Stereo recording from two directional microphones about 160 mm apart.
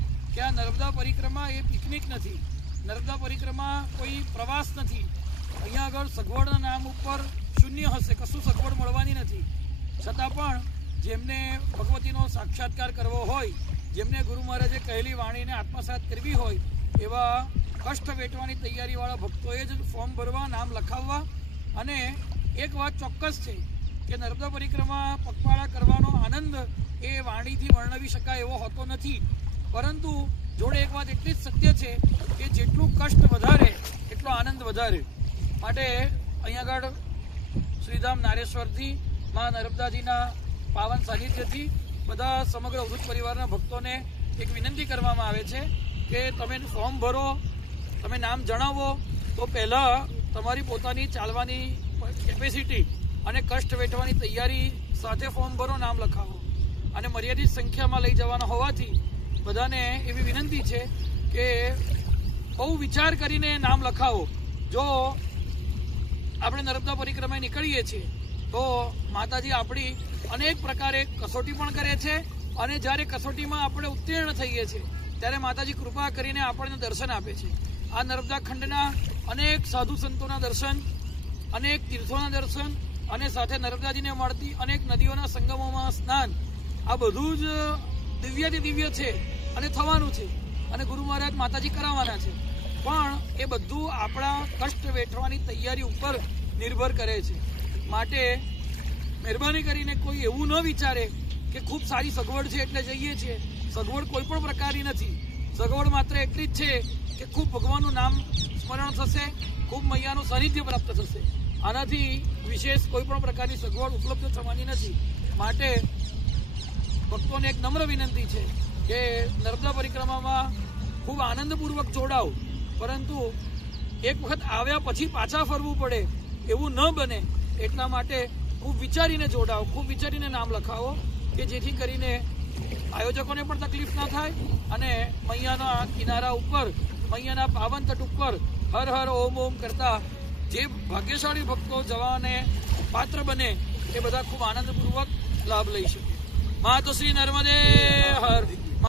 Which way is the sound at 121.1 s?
5° left (ahead or behind).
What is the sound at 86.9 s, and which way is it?
Speech, centre (ahead or behind).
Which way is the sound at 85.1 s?
Centre (ahead or behind).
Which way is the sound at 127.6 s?
Centre (ahead or behind).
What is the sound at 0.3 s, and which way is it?
Speech, 10° right (ahead or behind).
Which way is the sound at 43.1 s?
Centre (ahead or behind).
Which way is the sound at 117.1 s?
5° left (ahead or behind).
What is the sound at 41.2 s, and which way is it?
Speech, 70° left (ahead or behind).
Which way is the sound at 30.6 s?
10° right (ahead or behind).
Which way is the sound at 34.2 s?
Centre (ahead or behind).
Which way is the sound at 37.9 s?
Centre (ahead or behind).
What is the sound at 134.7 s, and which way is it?
Speech, centre (ahead or behind).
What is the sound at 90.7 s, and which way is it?
Speech, 5° left (ahead or behind).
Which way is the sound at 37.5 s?
Centre (ahead or behind).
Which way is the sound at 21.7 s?
10° right (ahead or behind).